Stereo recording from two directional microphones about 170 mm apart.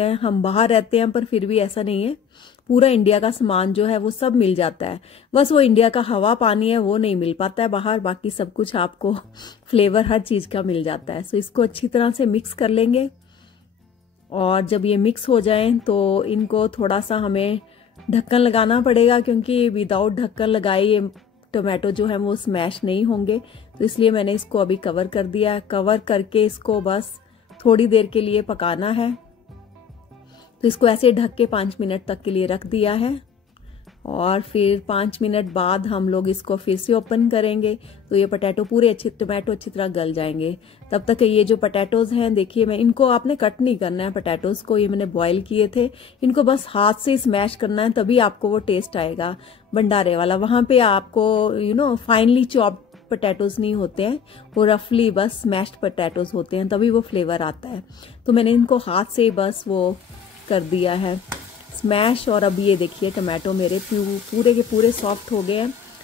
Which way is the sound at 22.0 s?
30° left (ahead or behind).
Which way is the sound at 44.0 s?
35° left (ahead or behind).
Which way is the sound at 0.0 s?
35° left (ahead or behind).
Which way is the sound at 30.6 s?
35° left (ahead or behind).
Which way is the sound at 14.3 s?
35° left (ahead or behind).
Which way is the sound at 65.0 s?
30° left (ahead or behind).